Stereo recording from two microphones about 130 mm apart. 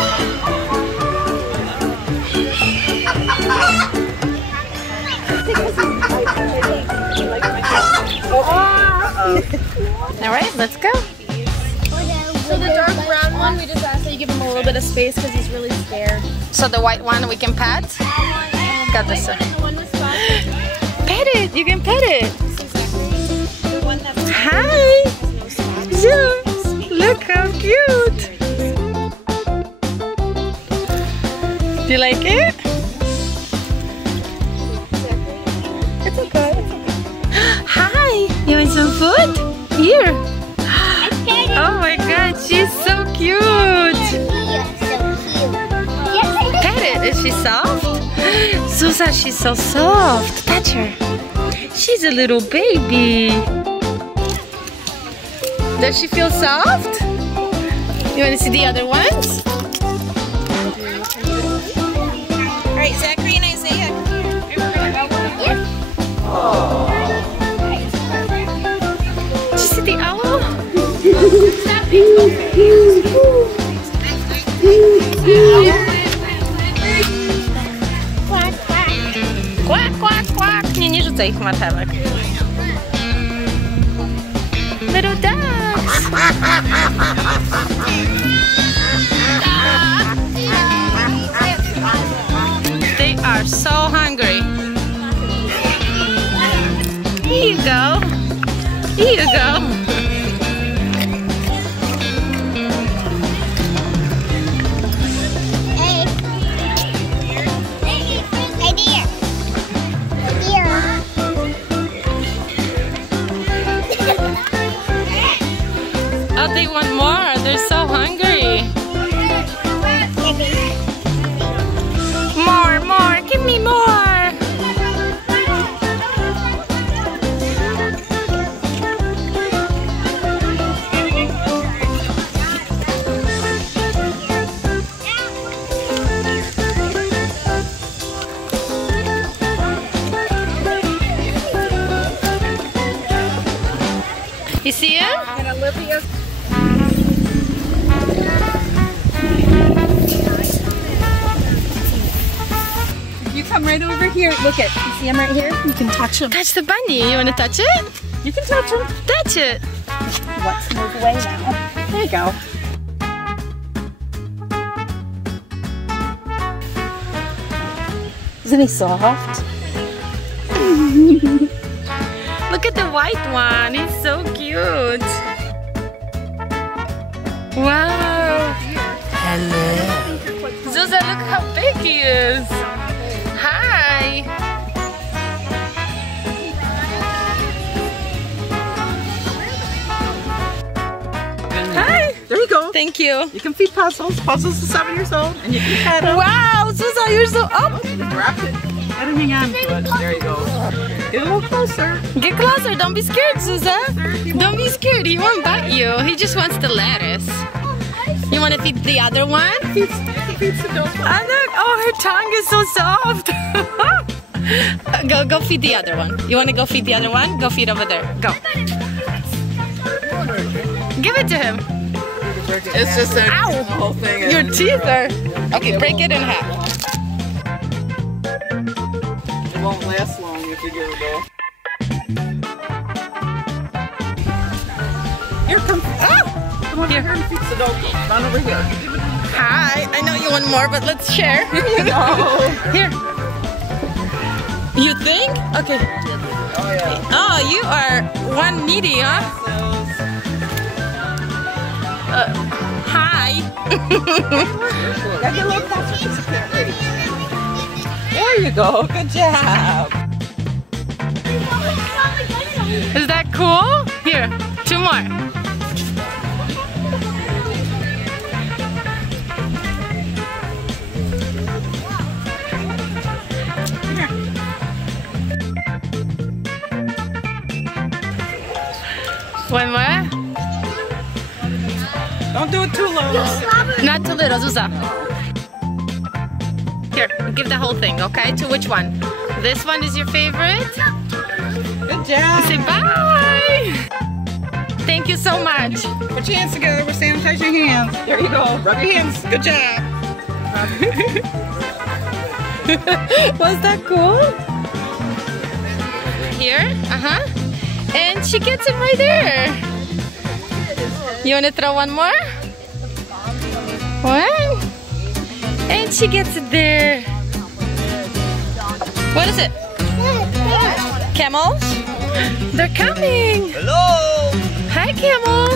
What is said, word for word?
All right, let's go. So the dark brown one, we just asked that you give him a little bit of space because he's really scared. So the white one we can pet? Got this one. Pet it, you can pet it. Hi. Yeah. Look how cute. Do you like it? It's okay. Hi. You want some food? Here. Oh my god, she's so cute. Pet it. Is she soft? Susan, she's so soft. Touch her. She's a little baby. Does she feel soft? You want to see the other ones? Alright, Zachary and Isaiah, come here. We're going to go one of them. Oh. Did you see the owl? Stop it. Quack, quack, quack. Nie, nie rzucaj ich marchewek. Little ducks. They are so hungry. Here you go. Here you go. Oh, they want more. They're so hungry. More, more. Give me more. You see him? And Olivia's come right over here. Look it. You see him right here? You can touch him. Touch the bunny. You want to touch it? You can touch him. Touch it. Let's move away now. There you go. Is it soft? Look at the white one. It's so cute. Wow. Hello. Zuza, look how big he is. Hi. Hi. There you go. Thank you. You can feed Puzzles. Puzzles is seven years old, and you can pet him. Wow, Zuza, you're so up. Oh, you wrapped it. Let him hang on to it. There you go. Get a little closer. Get closer. Don't be scared, Zuza. Don't be scared. He won't bite you. He just wants the lettuce. You want to feed the other one? Feeds, feeds the dog. And look, oh, her tongue is so soft. go, go feed the other one. You want to go feed the other one? Go feed over there. Go. Give it to him. It's just a Ow. whole thing. Your teeth are. Okay, break it in half. It won't last long if you give it a go. Here comes. Oh! Come on here and feed Sudoku. Run over here. Hi. I know you want more, but let's share. No. Here. You think? Okay. Oh yeah. Oh, you are one needy, huh? Uh, hi. There you go. Good job. Is that cool? Here, two more. One more. Don't do it too low. Not too little, Zuza. Here, give the whole thing, okay? To which one? This one is your favorite? Good job. Say bye. Thank you so much. Put your hands together. We're sanitize your hands. There you go. Rub your hands. Good job. Was that cool? Here, uh-huh. And she gets it right there. You want to throw one more? One. And she gets it there. What is it? Camels? They're coming. Hello. Hi, camels.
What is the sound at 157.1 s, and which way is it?
Speech, 45° left (ahead or behind).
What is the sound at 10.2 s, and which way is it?
Music, 5° left (ahead or behind).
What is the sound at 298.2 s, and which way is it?
Music, 55° left (ahead or behind).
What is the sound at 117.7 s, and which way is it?
Music, 40° left (ahead or behind).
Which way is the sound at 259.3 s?
50° right (ahead or behind).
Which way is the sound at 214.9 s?
50° left (ahead or behind).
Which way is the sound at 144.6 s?
5° left (ahead or behind).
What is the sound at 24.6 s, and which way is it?
Music, 35° left (ahead or behind).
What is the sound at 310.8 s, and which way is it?
Speech, 5° left (ahead or behind).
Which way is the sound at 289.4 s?
5° left (ahead or behind).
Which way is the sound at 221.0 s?
5° left (ahead or behind).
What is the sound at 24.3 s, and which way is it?
Music, 15° left (ahead or behind).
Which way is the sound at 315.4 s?
5° left (ahead or behind).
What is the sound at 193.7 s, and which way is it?
Speech, centre (ahead or behind).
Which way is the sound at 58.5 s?
40° left (ahead or behind).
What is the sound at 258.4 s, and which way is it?
Speech, 40° right (ahead or behind).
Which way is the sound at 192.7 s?
40° left (ahead or behind).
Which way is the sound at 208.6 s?
70° left (ahead or behind).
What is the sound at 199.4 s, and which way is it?
Speech, 5° left (ahead or behind).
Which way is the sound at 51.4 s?
15° left (ahead or behind).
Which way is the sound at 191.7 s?
Centre (ahead or behind).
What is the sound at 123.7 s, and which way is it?
Music, 40° left (ahead or behind).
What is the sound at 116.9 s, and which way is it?
Speech, 40° left (ahead or behind).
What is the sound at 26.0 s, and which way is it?
Music, 10° left (ahead or behind).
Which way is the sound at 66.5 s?
Centre (ahead or behind).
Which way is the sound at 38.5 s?
40° left (ahead or behind).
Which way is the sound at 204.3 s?
80° left.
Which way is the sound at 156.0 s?
15° left (ahead or behind).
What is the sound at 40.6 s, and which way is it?
Music, 20° left (ahead or behind).